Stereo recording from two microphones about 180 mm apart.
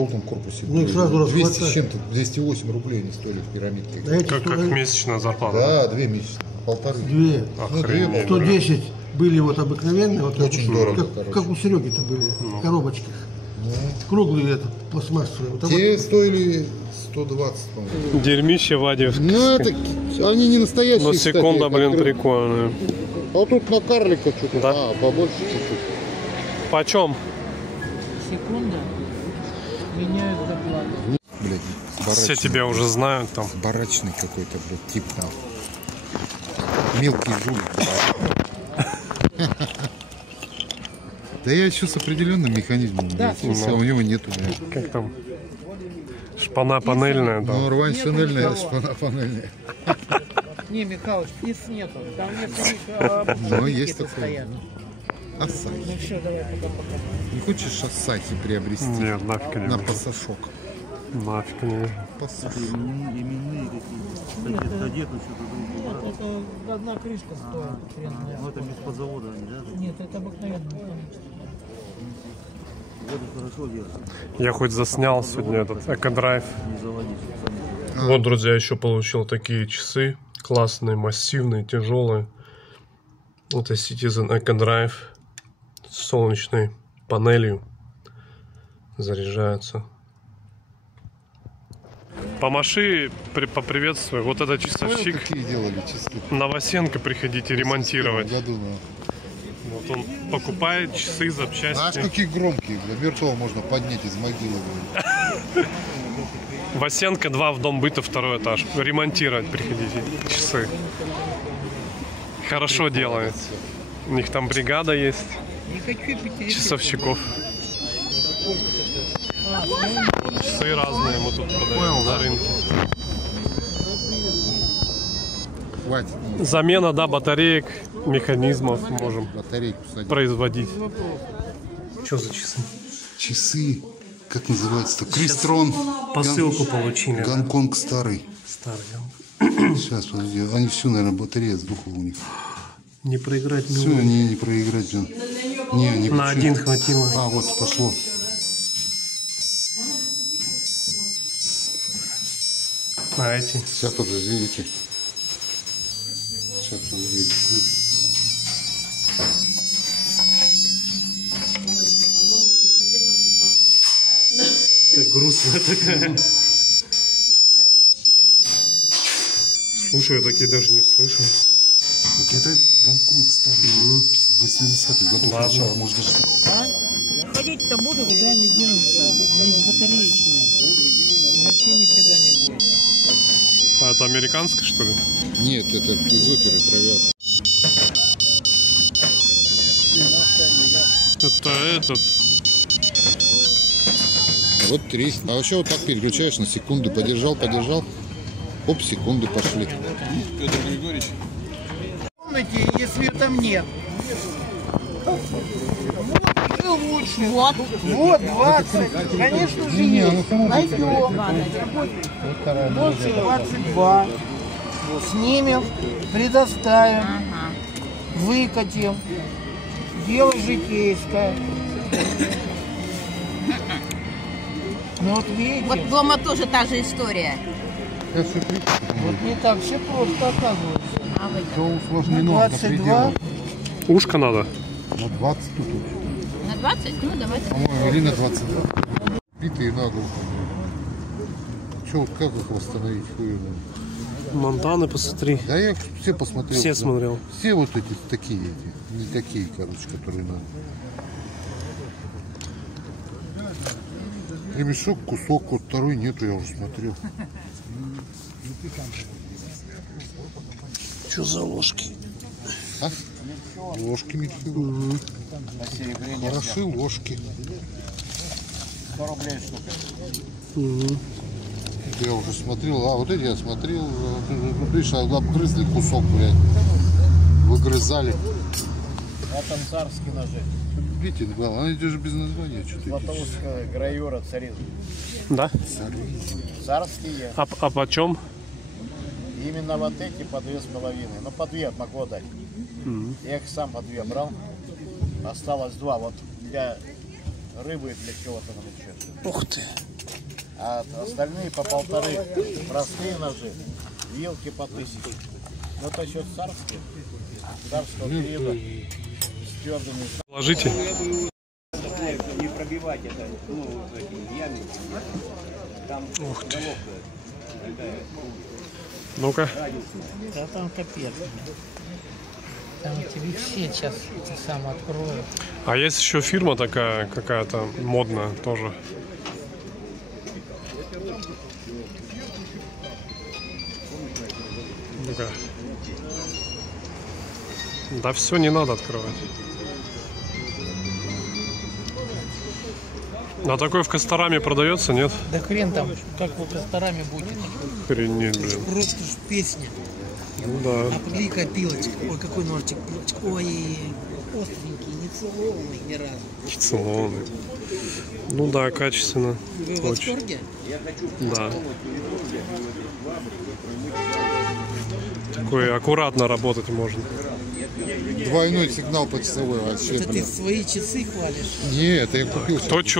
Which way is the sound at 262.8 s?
40° left (ahead or behind).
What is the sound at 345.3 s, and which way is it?
Speech, 35° right (ahead or behind).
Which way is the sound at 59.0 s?
10° right (ahead or behind).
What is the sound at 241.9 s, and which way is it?
Speech, 65° right (ahead or behind).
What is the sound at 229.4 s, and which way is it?
Speech, 40° right (ahead or behind).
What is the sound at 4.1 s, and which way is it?
Speech, centre (ahead or behind).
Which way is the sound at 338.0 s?
5° right (ahead or behind).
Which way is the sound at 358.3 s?
10° right (ahead or behind).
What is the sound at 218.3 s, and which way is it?
Speech, 30° right (ahead or behind).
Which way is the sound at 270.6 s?
25° right (ahead or behind).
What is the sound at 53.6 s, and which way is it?
Speech, 90° right.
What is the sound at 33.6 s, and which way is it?
Speech, 65° right (ahead or behind).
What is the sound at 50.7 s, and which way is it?
Speech, 75° right (ahead or behind).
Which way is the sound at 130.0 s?
10° right (ahead or behind).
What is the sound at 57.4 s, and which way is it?
Speech, 90° right.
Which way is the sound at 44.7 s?
5° right (ahead or behind).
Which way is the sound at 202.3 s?
90° right.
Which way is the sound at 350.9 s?
60° right (ahead or behind).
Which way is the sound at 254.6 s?
55° right (ahead or behind).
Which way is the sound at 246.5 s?
30° left (ahead or behind).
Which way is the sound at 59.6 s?
90° right.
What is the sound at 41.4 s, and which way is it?
Speech, 90° right.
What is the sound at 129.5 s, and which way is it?
Speech, 65° right (ahead or behind).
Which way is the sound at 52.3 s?
10° right (ahead or behind).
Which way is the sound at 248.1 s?
60° right (ahead or behind).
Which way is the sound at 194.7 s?
50° right (ahead or behind).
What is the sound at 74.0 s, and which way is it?
Speech, 15° right (ahead or behind).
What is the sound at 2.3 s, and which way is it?
A man's voice, 50° right (ahead or behind).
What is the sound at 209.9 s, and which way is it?
A woman's voice, 25° right (ahead or behind).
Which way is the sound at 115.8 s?
90° right.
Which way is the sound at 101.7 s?
50° right (ahead or behind).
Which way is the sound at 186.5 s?
45° right (ahead or behind).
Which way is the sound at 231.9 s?
50° right (ahead or behind).